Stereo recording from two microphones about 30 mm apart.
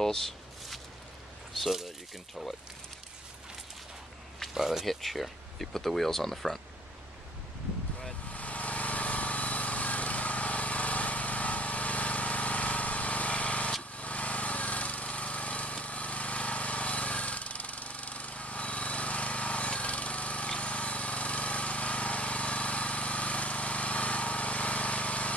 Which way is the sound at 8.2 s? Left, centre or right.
Left.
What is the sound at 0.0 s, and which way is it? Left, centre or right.
Speech, centre.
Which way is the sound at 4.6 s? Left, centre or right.
Centre.